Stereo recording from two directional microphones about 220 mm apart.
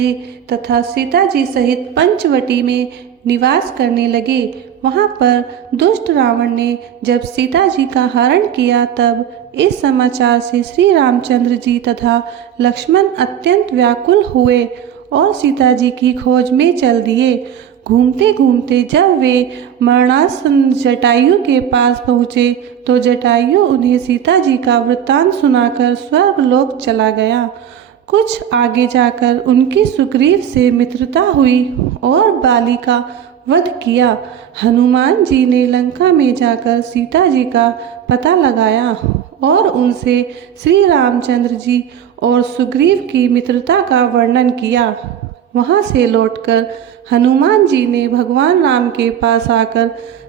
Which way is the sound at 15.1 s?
50° right (ahead or behind).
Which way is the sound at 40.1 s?
50° right (ahead or behind).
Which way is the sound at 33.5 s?
55° right (ahead or behind).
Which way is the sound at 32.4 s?
50° right (ahead or behind).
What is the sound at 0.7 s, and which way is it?
A woman's voice, 45° right (ahead or behind).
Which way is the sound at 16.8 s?
50° right (ahead or behind).